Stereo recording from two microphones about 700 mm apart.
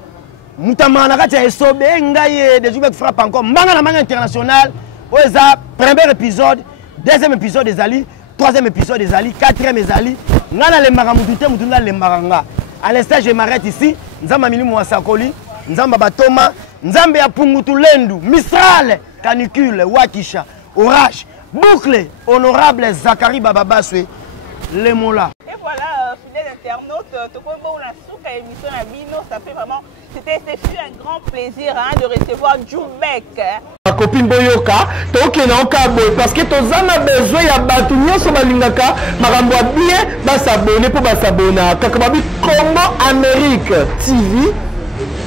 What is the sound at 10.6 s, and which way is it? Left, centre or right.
A man's voice, left.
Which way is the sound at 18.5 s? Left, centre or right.
Left.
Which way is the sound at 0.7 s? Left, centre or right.
Left.